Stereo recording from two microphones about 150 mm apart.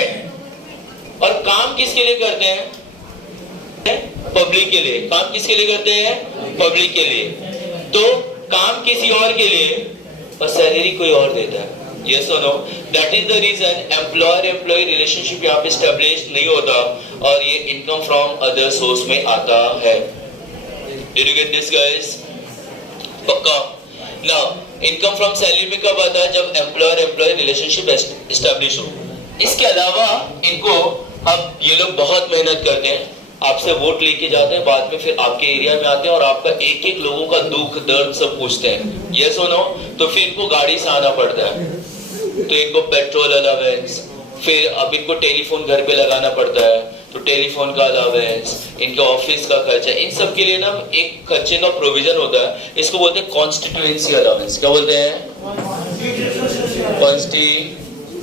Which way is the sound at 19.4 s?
50° left (ahead or behind).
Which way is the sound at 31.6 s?
35° left (ahead or behind).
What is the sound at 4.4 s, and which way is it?
A man's voice, 50° left (ahead or behind).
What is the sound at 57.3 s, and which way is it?
A man's voice, 25° left (ahead or behind).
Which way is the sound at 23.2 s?
40° left (ahead or behind).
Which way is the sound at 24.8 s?
45° left (ahead or behind).